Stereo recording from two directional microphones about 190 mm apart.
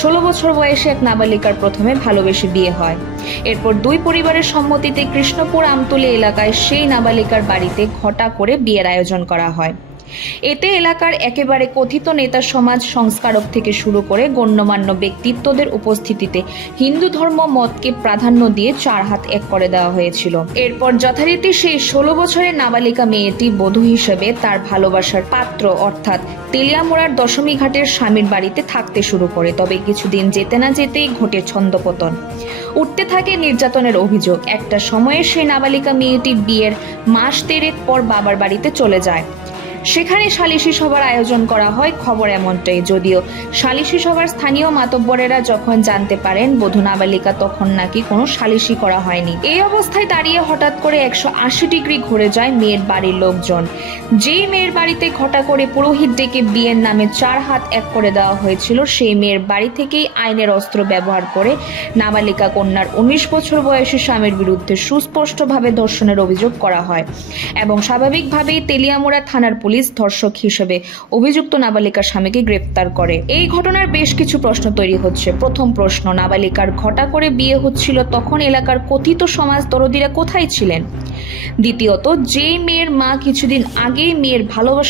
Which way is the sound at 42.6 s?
50° right (ahead or behind).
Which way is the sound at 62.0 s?
50° right (ahead or behind).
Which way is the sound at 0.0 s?
45° right (ahead or behind).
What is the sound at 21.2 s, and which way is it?
A woman's voice, 50° right (ahead or behind).